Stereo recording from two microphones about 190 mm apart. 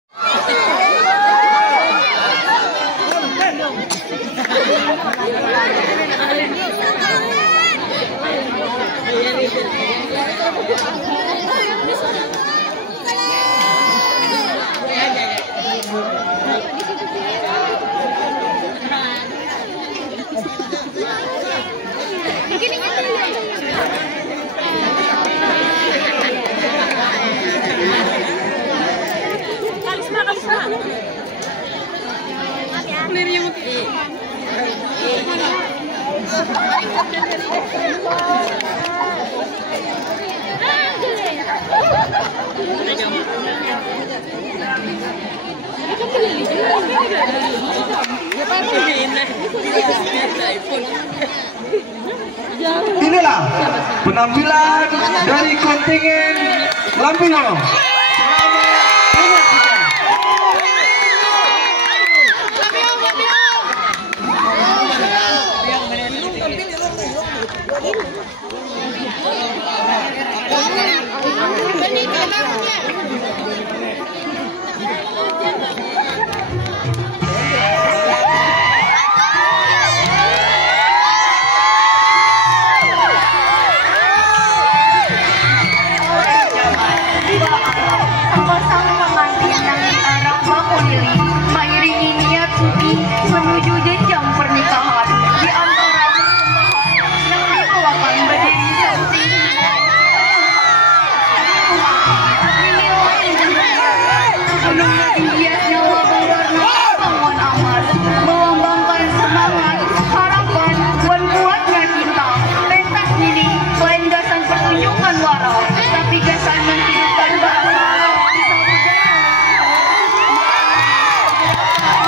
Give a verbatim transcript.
Inilah penampilan dari kontingen Lampinono. Menuju jenjang pernikahan di antara yang dikeluarkan berdiri seperti penuhnya dihias nyawa berwarna bangun amal, melambangkan semangat, harapan, dan kuatnya cinta. Pentas ini selain gasan pertunjukan wara, tapi gasan menghidupkan bahasa.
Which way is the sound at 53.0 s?
5° right (ahead or behind).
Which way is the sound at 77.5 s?
45° left (ahead or behind).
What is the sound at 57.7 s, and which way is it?
Crowd, 55° left (ahead or behind).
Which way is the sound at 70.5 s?
55° left (ahead or behind).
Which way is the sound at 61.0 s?
65° left (ahead or behind).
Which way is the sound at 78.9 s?
60° left (ahead or behind).